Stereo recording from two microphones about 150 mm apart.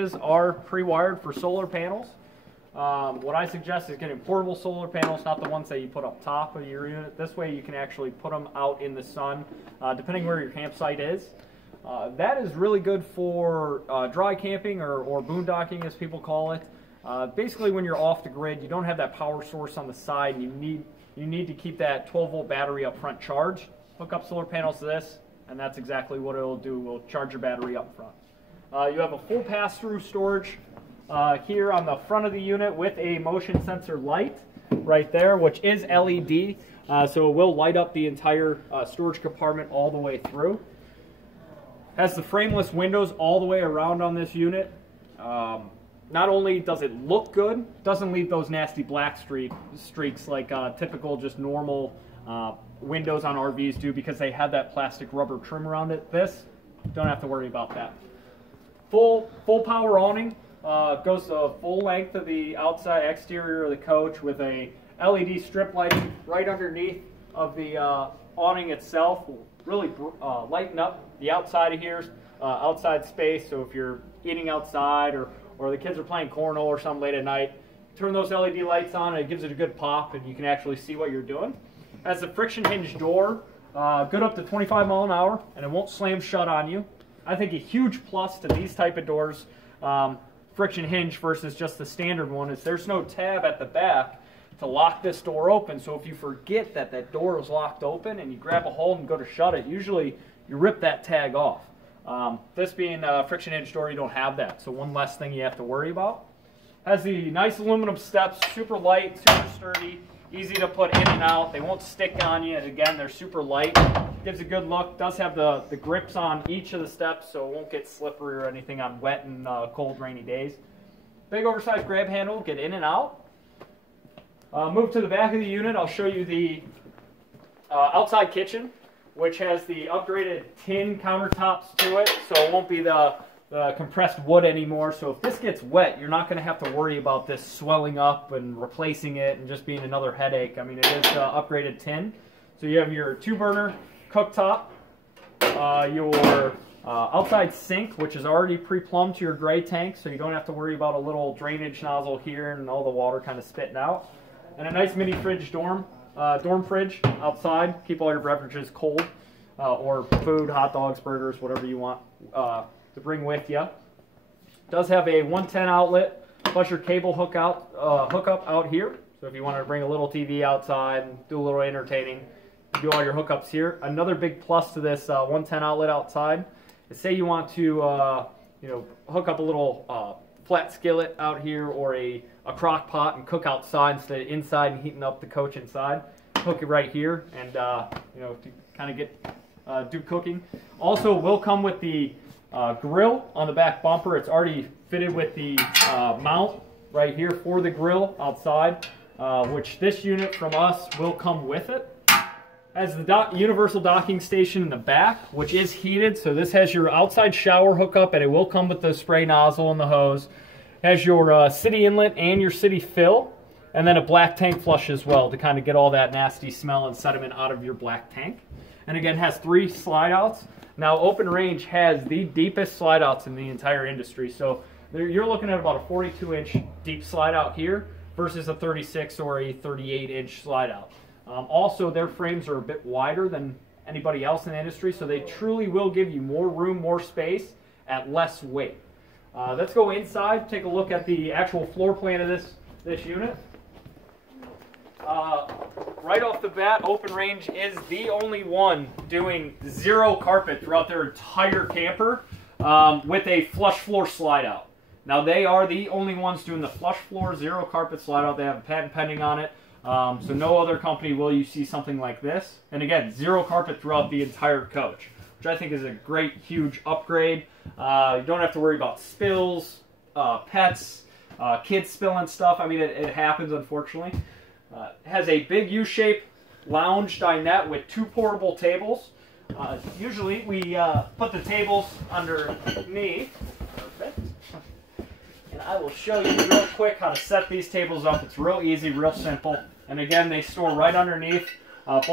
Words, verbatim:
are pre-wired for solar panels. Um, what I suggest is getting portable solar panels, not the ones that you put up top of your unit. This way you can actually put them out in the sun, uh, depending where your campsite is. Uh, that is really good for uh, dry camping or, or boondocking, as people call it. Uh, basically, when you're off the grid, you don't have that power source on the side, and you need you need to keep that twelve volt battery up front charged. Hook up solar panels to this, and that's exactly what it'll do. It'll charge your battery up front. Uh, you have a full pass-through storage uh, here on the front of the unit with a motion sensor light right there, which is L E D, uh, so it will light up the entire uh, storage compartment all the way through. Has the frameless windows all the way around on this unit. Um, not only does it look good, doesn't leave those nasty black streak, streaks like uh, typical just normal uh, windows on R Vs do, because they have that plastic rubber trim around it. This, don't have to worry about that. Full, full power awning, uh, goes the full length of the outside exterior of the coach with a L E D strip lighting right underneath of the uh, awning itself. Will really uh, lighten up the outside of here, uh, outside space. So if you're eating outside or, or the kids are playing cornhole or something late at night, turn those L E D lights on and it gives it a good pop, and you can actually see what you're doing. Has a friction hinge door, uh, good up to twenty-five mile an hour, and it won't slam shut on you. I think a huge plus to these type of doors, um, friction hinge versus just the standard one, is there's no tab at the back to lock this door open. So if you forget that that door is locked open and you grab a hold and go to shut it, usually you rip that tag off. Um, this being a friction hinge door, you don't have that, so one less thing you have to worry about. Has the nice aluminum steps, super light, super sturdy, easy to put in and out. They won't stick on you, and again, they're super light. Gives a good look. Does have the, the grips on each of the steps, so it won't get slippery or anything on wet and uh, cold, rainy days. Big oversized grab handle, get in and out. Uh, move to the back of the unit. I'll show you the uh, outside kitchen, which has the upgraded tin countertops to it, so it won't be the, the compressed wood anymore. So if this gets wet, you're not going to have to worry about this swelling up and replacing it and just being another headache. I mean, it is uh, upgraded tin. So you have your two burner cooktop, uh, your uh, outside sink, which is already pre-plumbed to your gray tank, so you don't have to worry about a little drainage nozzle here and all the water kind of spitting out. And a nice mini fridge dorm, uh, dorm fridge outside. Keep all your beverages cold, uh, or food, hot dogs, burgers, whatever you want uh, to bring with you. Does have a one ten outlet plus your cable hook out, uh, hookup out here. So if you want to bring a little T V outside and do a little entertaining, do all your hookups here. Another big plus to this uh, one ten outlet outside is, say you want to uh, you know, hook up a little uh, flat skillet out here or a, a crock pot and cook outside instead of inside and heating up the coach inside. Hook it right here and uh, you know, to kind of get uh, do cooking. Also will come with the uh, grill on the back bumper. It's already fitted with the uh, mount right here for the grill outside, uh, which this unit from us will come with it. Has the dock, universal docking station in the back, which is heated. So this has your outside shower hookup, and it will come with the spray nozzle and the hose. Has your uh, city inlet and your city fill, and then a black tank flush as well to kind of get all that nasty smell and sediment out of your black tank. And again, has three slide outs. Now, Open Range has the deepest slide outs in the entire industry. So you're looking at about a forty-two inch deep slide out here versus a thirty-six or a thirty-eight inch slide out. Um, also, their frames are a bit wider than anybody else in the industry, so they truly will give you more room, more space at less weight. Uh, let's go inside, take a look at the actual floor plan of this, this unit. Uh, right off the bat, Open Range is the only one doing zero carpet throughout their entire camper um, with a flush floor slide out. Now, they are the only ones doing the flush floor, zero carpet slide out. They have a patent pending on it. Um, so no other company will you see something like this. And again, zero carpet throughout the entire coach, which I think is a great, huge upgrade. Uh, you don't have to worry about spills, uh, pets, uh, kids spilling stuff. I mean, it, it happens, unfortunately. Uh, it has a big U-shaped lounge dinette with two portable tables. Uh, usually we uh, put the tables underneath. Perfect. And I will show you real quick how to set these tables up. It's real easy, real simple. And again, they store right underneath. Uh,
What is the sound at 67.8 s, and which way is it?
Speech, 25° left (ahead or behind).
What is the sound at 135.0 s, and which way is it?
Speech, 15° left (ahead or behind).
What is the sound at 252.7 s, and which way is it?
Speech, 5° left (ahead or behind).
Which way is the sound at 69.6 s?
15° left (ahead or behind).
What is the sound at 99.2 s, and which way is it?
Speech, 10° left (ahead or behind).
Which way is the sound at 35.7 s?
90° left.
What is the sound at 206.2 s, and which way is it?
Speech, 60° left (ahead or behind).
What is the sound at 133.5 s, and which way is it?
Speech, 40° left (ahead or behind).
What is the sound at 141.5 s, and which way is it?
Speech, 25° left (ahead or behind).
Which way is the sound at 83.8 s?
20° left (ahead or behind).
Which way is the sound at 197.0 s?
15° left (ahead or behind).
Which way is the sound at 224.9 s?
Centre (ahead or behind).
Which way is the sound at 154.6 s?
5° left (ahead or behind).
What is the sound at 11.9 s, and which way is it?
Speech, 5° left (ahead or behind).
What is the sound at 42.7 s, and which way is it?
A man's voice, 15° left (ahead or behind).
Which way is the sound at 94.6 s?
Centre (ahead or behind).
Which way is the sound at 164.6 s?
Centre (ahead or behind).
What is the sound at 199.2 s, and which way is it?
Speech, 5° left (ahead or behind).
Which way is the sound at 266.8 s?
Centre (ahead or behind).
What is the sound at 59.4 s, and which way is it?
Speech, 20° left (ahead or behind).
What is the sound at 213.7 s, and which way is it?
Speech, 50° left (ahead or behind).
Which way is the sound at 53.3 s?
5° left (ahead or behind).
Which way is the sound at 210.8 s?
60° left (ahead or behind).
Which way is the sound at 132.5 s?
25° left (ahead or behind).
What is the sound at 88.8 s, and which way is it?
Speech, 5° left (ahead or behind).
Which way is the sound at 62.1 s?
20° left (ahead or behind).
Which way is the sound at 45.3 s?
10° left (ahead or behind).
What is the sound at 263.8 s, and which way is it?
Speech, centre (ahead or behind).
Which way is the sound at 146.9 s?
20° left (ahead or behind).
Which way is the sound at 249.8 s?
15° left (ahead or behind).